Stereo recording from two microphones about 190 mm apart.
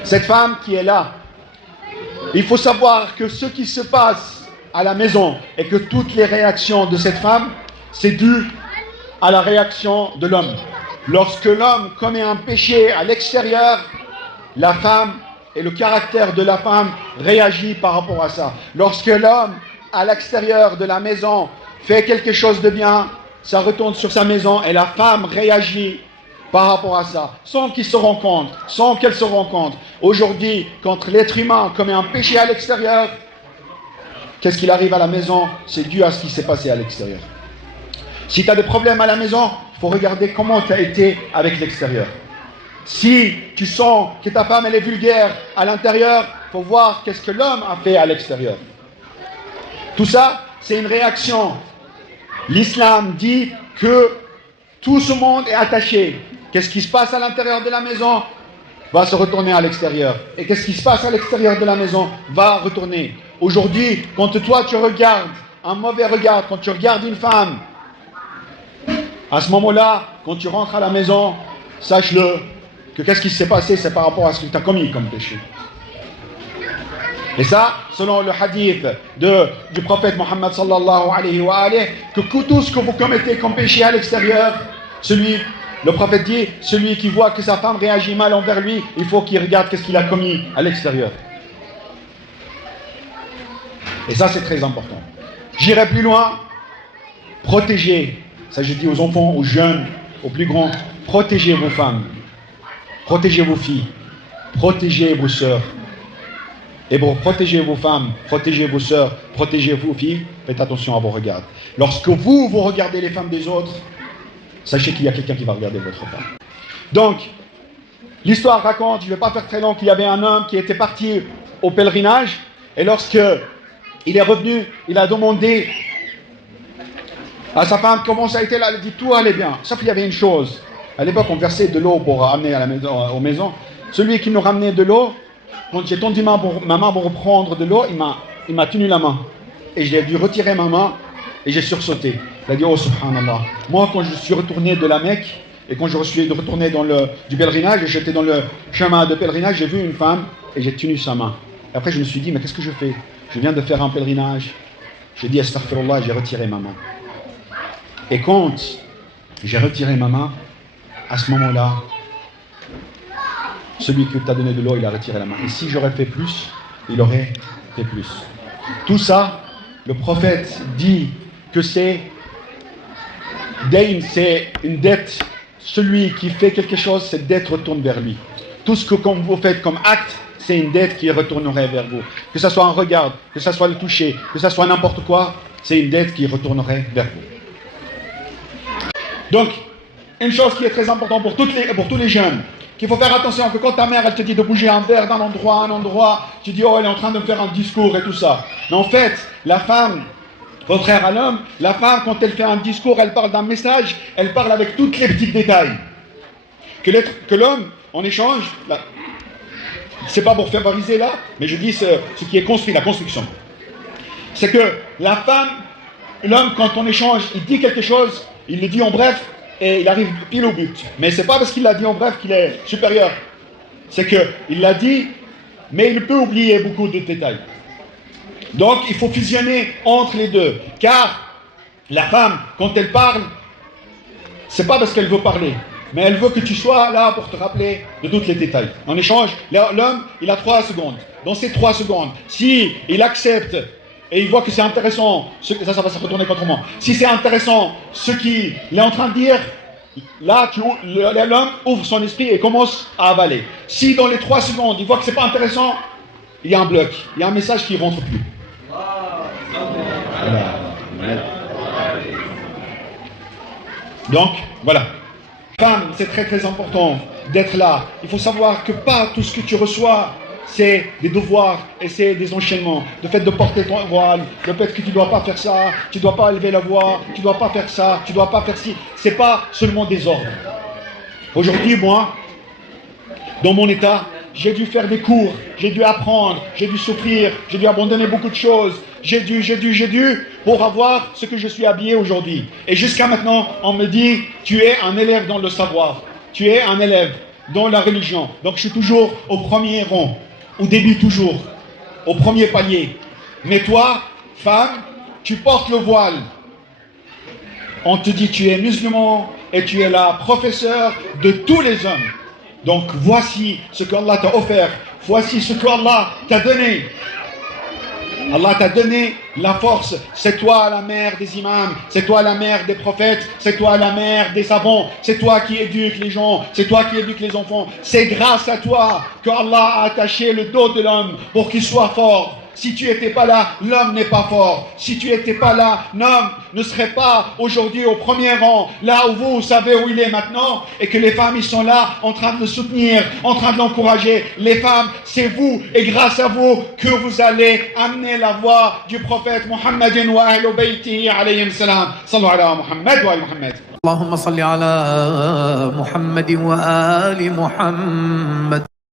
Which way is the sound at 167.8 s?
25° left (ahead or behind).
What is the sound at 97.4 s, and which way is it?
A man's voice, 25° left (ahead or behind).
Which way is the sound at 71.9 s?
25° left (ahead or behind).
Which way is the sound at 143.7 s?
25° left (ahead or behind).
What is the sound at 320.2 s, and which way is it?
A man's voice, 35° left (ahead or behind).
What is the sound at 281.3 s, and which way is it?
Speech, 35° left (ahead or behind).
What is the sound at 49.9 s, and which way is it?
A man's voice, 25° left (ahead or behind).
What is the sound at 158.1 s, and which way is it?
A man's voice, 25° left (ahead or behind).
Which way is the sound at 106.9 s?
25° left (ahead or behind).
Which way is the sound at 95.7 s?
25° left (ahead or behind).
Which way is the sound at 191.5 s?
35° left (ahead or behind).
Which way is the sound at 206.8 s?
40° left (ahead or behind).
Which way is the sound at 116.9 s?
25° left (ahead or behind).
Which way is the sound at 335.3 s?
35° left (ahead or behind).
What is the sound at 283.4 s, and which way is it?
Speech, 40° left (ahead or behind).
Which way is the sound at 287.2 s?
35° left (ahead or behind).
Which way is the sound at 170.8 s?
25° left (ahead or behind).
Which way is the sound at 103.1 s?
25° left (ahead or behind).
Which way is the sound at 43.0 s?
25° left (ahead or behind).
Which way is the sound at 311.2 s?
35° left (ahead or behind).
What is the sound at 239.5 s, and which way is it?
A man's voice, 40° left (ahead or behind).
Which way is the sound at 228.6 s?
35° left (ahead or behind).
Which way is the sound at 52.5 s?
25° left (ahead or behind).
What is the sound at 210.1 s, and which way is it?
A man's voice, 35° left (ahead or behind).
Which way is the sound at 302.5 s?
35° left (ahead or behind).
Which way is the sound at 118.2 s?
25° left (ahead or behind).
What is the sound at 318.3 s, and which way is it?
A man's voice, 35° left (ahead or behind).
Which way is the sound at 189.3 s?
35° left (ahead or behind).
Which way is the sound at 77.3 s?
30° left (ahead or behind).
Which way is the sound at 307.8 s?
35° left (ahead or behind).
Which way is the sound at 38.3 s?
30° left (ahead or behind).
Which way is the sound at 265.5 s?
35° left (ahead or behind).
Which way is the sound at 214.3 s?
40° left (ahead or behind).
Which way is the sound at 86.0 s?
25° left (ahead or behind).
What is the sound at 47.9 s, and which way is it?
A man's voice, 25° left (ahead or behind).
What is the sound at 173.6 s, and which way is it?
A man's voice, 25° left (ahead or behind).